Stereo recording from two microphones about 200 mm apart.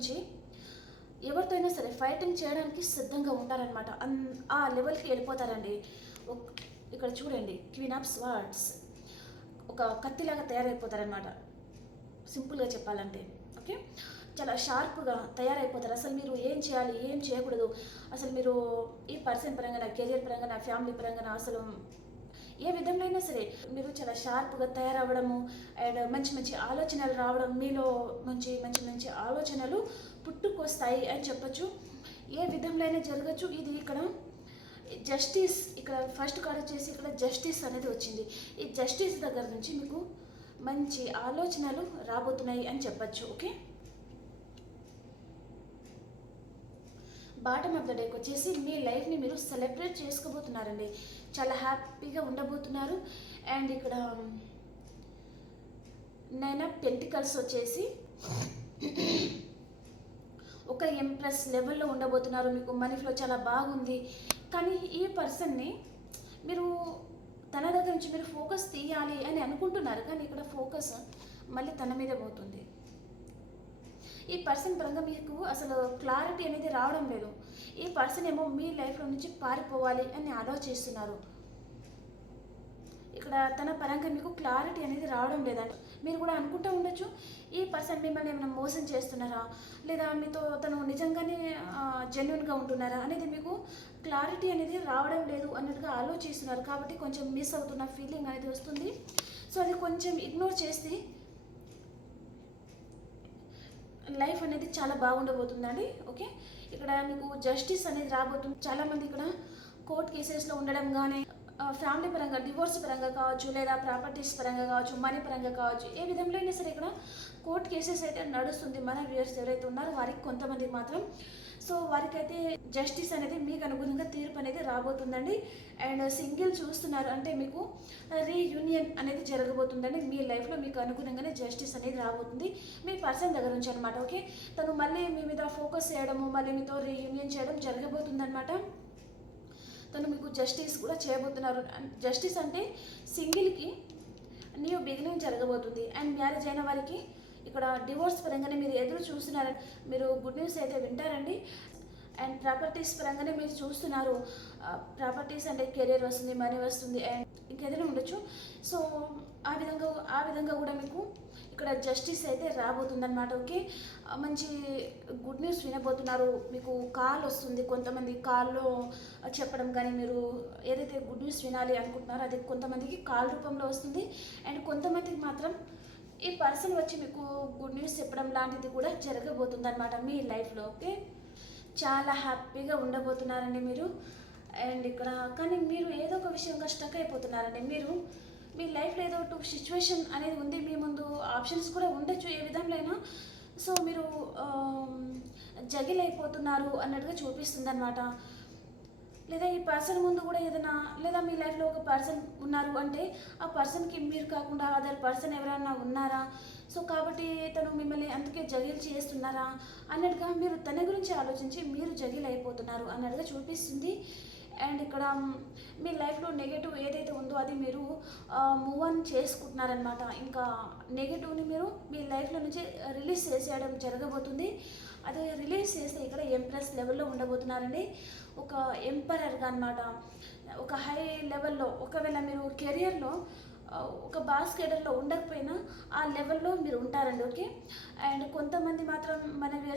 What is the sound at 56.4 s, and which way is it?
A woman's voice, 25° right (ahead or behind).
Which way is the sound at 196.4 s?
25° right (ahead or behind).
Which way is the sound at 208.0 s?
25° right (ahead or behind).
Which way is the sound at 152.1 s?
25° right (ahead or behind).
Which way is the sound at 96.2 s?
20° right (ahead or behind).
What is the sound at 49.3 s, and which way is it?
A woman's voice, 25° right (ahead or behind).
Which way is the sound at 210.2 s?
25° right (ahead or behind).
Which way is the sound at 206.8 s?
25° right (ahead or behind).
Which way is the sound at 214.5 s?
20° right (ahead or behind).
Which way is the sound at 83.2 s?
15° right (ahead or behind).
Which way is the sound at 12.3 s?
20° right (ahead or behind).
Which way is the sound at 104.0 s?
25° right (ahead or behind).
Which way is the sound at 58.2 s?
25° right (ahead or behind).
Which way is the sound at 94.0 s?
20° right (ahead or behind).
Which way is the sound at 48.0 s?
25° right (ahead or behind).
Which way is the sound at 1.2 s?
20° right (ahead or behind).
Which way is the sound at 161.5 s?
25° right (ahead or behind).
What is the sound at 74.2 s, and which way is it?
A woman's voice, 25° right (ahead or behind).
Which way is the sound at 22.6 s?
25° right (ahead or behind).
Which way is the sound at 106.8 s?
25° right (ahead or behind).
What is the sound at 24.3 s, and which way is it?
A woman's voice, 25° right (ahead or behind).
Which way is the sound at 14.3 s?
20° right (ahead or behind).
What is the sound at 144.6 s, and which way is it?
A woman's voice, 20° right (ahead or behind).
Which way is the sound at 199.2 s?
25° right (ahead or behind).